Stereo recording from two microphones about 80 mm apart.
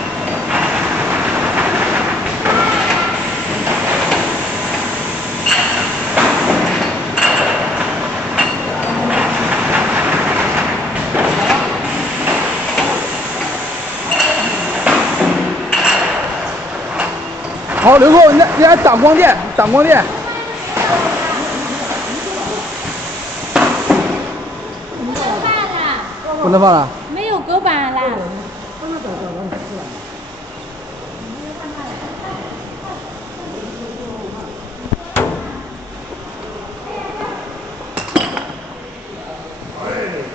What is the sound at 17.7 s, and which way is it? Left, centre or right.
Speech, right.